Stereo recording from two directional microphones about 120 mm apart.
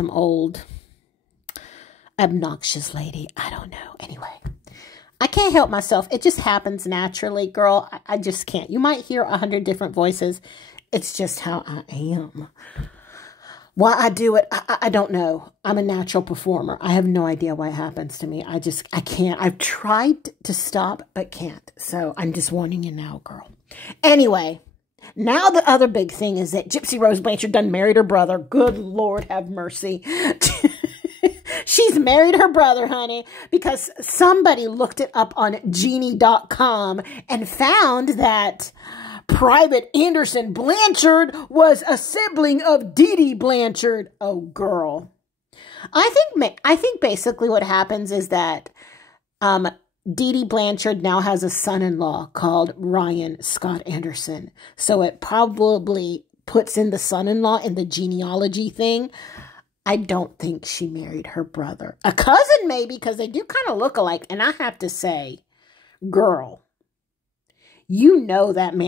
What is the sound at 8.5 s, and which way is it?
Speech, 60° left (ahead or behind).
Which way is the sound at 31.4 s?
20° left (ahead or behind).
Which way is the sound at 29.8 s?
25° left (ahead or behind).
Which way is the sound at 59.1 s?
30° left (ahead or behind).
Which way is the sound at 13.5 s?
30° left (ahead or behind).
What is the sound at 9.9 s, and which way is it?
Speech, 55° left (ahead or behind).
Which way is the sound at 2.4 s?
40° left (ahead or behind).